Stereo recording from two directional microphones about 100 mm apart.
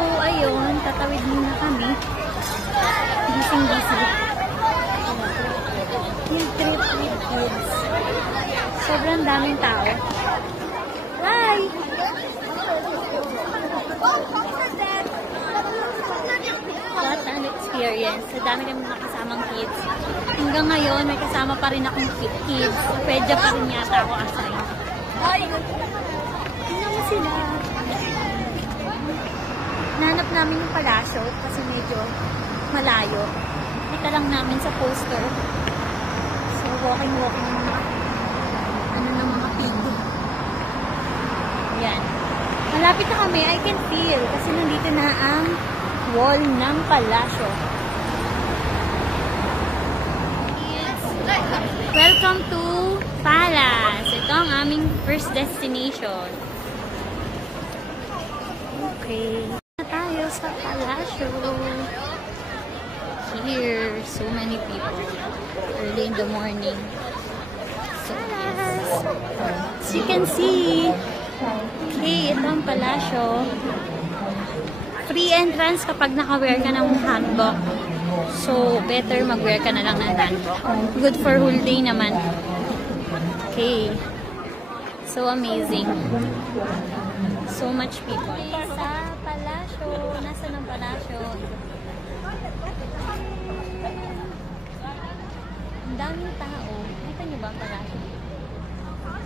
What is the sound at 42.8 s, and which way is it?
Speech, 15° right (ahead or behind).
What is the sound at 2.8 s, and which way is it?
Chatter, centre (ahead or behind).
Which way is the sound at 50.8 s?
Centre (ahead or behind).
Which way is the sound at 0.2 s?
20° right (ahead or behind).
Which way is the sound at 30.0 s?
25° right (ahead or behind).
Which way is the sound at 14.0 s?
35° right (ahead or behind).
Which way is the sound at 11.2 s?
20° right (ahead or behind).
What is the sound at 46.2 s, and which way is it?
Speech, 25° right (ahead or behind).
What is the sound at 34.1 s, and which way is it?
A woman's voice, 10° right (ahead or behind).